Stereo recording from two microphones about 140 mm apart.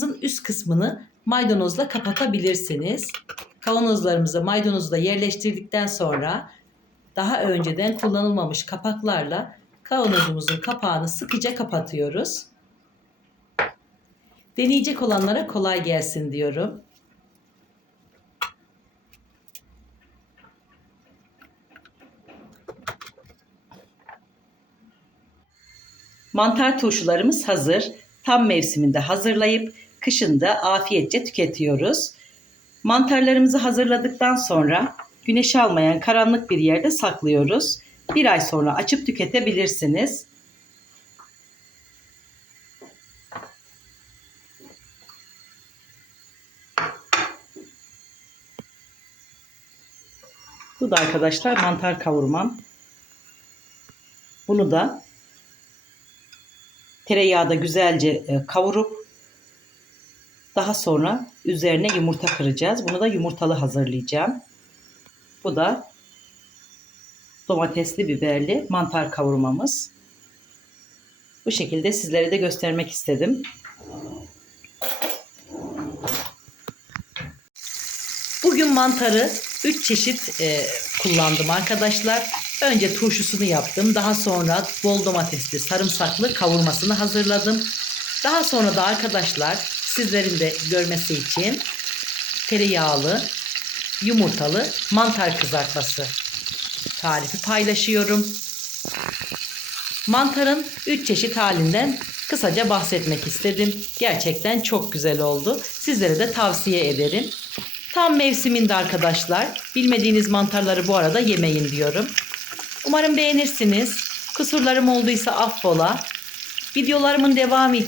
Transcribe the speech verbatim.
üst kısmını maydanozla kapatabilirsiniz. Kavanozlarımızı maydanozla yerleştirdikten sonra daha önceden kullanılmamış kapaklarla kavanozumuzun kapağını sıkıca kapatıyoruz. Deneyecek olanlara kolay gelsin diyorum. Mantar turşularımız hazır. Tam mevsiminde hazırlayıp kışında afiyetçe tüketiyoruz. Mantarlarımızı hazırladıktan sonra güneş almayan karanlık bir yerde saklıyoruz. Bir ay sonra açıp tüketebilirsiniz. Bu da arkadaşlar mantar kavurmam. Bunu da tereyağda güzelce kavurup daha sonra üzerine yumurta kıracağız. Bunu da yumurtalı hazırlayacağım. Bu da domatesli biberli mantar kavurmamız. Bu şekilde sizlere de göstermek istedim. Bugün mantarı üç çeşit e, kullandım arkadaşlar. Önce turşusunu yaptım. Daha sonra bol domatesli, sarımsaklı kavurmasını hazırladım. Daha sonra da arkadaşlar sizlerin de görmesi için tereyağlı, yumurtalı mantar kızartması tarifi paylaşıyorum. Mantarın üç çeşit halinden kısaca bahsetmek istedim. Gerçekten çok güzel oldu. Sizlere de tavsiye ederim. Tam mevsiminde arkadaşlar. Bilmediğiniz mantarları bu arada yemeyin diyorum. Umarım beğenirsiniz. Kusurlarım olduysa affola. Videolarımın devamı için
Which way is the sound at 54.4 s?
10° left (ahead or behind).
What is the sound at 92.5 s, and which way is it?
Speech, 5° left (ahead or behind).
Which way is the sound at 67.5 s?
10° left (ahead or behind).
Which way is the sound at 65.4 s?
10° left (ahead or behind).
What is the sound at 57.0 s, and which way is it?
Speech, centre (ahead or behind).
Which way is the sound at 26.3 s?
5° left (ahead or behind).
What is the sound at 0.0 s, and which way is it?
Speech, 20° left (ahead or behind).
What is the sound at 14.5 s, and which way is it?
Speech, 20° left (ahead or behind).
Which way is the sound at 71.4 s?
Centre (ahead or behind).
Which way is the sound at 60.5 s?
Centre (ahead or behind).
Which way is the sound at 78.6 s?
5° left (ahead or behind).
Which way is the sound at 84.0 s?
10° left (ahead or behind).